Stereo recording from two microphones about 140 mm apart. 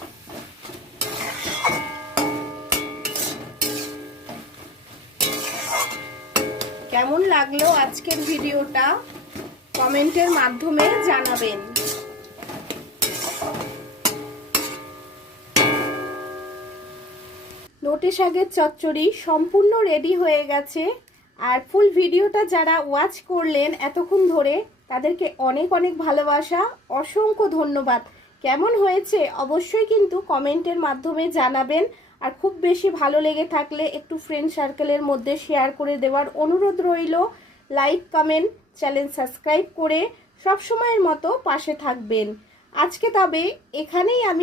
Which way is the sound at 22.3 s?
30° left (ahead or behind).